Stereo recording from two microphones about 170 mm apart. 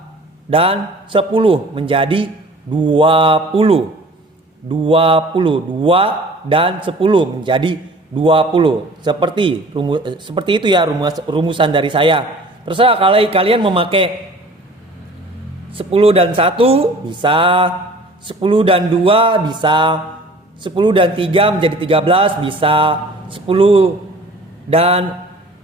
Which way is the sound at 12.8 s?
30° right (ahead or behind).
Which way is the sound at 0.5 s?
35° right (ahead or behind).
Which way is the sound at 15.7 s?
35° right (ahead or behind).